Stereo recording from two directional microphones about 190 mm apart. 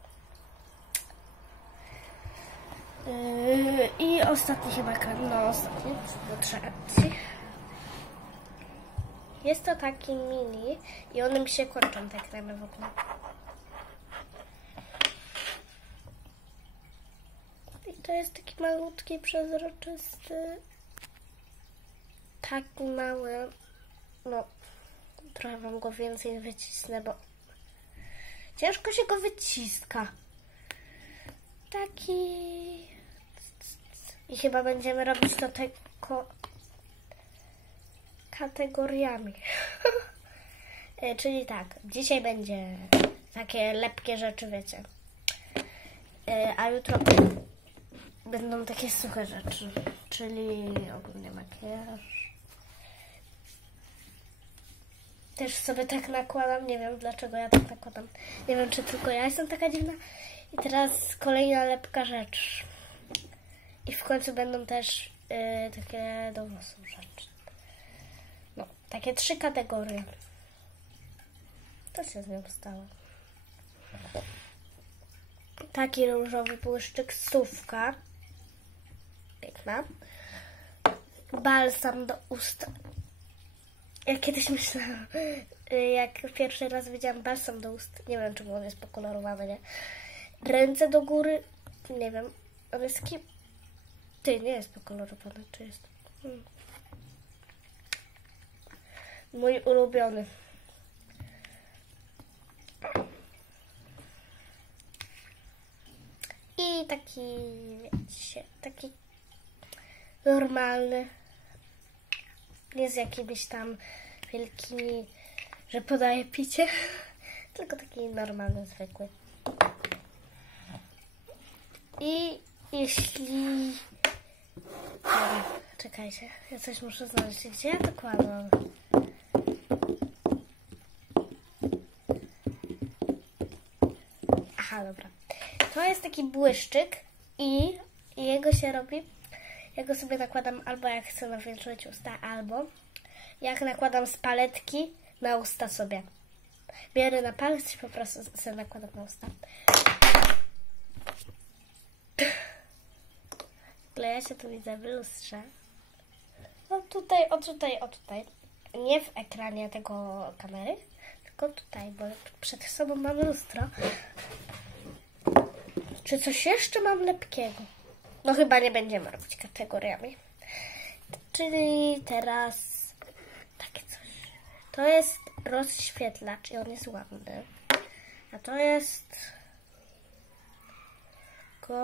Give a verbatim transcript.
Yy, I ostatni chyba kanał, no ostatni, bo trzeci. Jest to taki mini i one mi się kurczą, te kremy w ogóle. I to jest taki malutki, przezroczysty, taki mały, no trochę wam go więcej wycisnę, bo ciężko się go wyciska. Taki i chyba będziemy robić to tylko kategoriami. Czyli tak, dzisiaj będzie takie lepkie rzeczy, wiecie, a jutro będą takie suche rzeczy, czyli ogólnie makijaż. Też sobie tak nakładam, nie wiem dlaczego ja tak nakładam, nie wiem czy tylko ja jestem taka dziwna. I teraz kolejna lepka rzecz. I w końcu będą też yy, takie do włosów rzeczy. No, takie trzy kategorie. Co się z nią stało? Taki różowy błyszczyk, sówka. Piękna. Balsam do ust. Ja kiedyś myślałam, jak pierwszy raz widziałam balsam do ust, nie wiem czemu on jest pokolorowany, nie? Ręce do góry, nie wiem, on jest kim? Ty, nie jest pokolorowany, czy jest? Hmm. Mój ulubiony. I taki, wiecie, taki normalny, nie z jakimiś tam wielkimi, że podaje picie, tylko taki normalny, zwykły. I jeśli... Dobra, czekajcie, ja coś muszę znaleźć. Gdzie ja to kładłam? Aha, dobra. To jest taki błyszczyk i jego się robi... Ja go sobie nakładam albo jak chcę nawilżyć usta, albo jak nakładam z paletki na usta sobie. Biorę na palec i po prostu sobie nakładam na usta. Ja się tu widzę w lustrze. No tutaj, o tutaj, o tutaj. Nie w ekranie tego kamery, tylko tutaj, bo przed sobą mam lustro. Czy coś jeszcze mam lepkiego? No chyba nie będziemy robić kategoriami. Czyli teraz takie coś. To jest rozświetlacz i on jest ładny. A to jest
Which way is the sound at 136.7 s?
5° left (ahead or behind).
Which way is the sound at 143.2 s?
40° right (ahead or behind).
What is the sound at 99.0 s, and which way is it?
Speech, 10° left (ahead or behind).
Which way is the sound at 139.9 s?
40° right (ahead or behind).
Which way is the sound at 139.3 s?
40° right (ahead or behind).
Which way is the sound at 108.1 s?
45° right (ahead or behind).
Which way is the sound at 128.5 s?
25° right (ahead or behind).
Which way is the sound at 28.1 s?
10° left (ahead or behind).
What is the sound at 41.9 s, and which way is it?
Speech, 40° right (ahead or behind).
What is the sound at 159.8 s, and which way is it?
Speech, 20° right (ahead or behind).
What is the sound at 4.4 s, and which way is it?
Speech, 15° left (ahead or behind).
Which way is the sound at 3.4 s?
25° left (ahead or behind).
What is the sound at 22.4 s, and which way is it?
A woman's voice, 5° left (ahead or behind).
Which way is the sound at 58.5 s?
10° left (ahead or behind).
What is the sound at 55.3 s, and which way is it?
Speech, 5° left (ahead or behind).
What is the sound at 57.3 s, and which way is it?
Speech, 25° right (ahead or behind).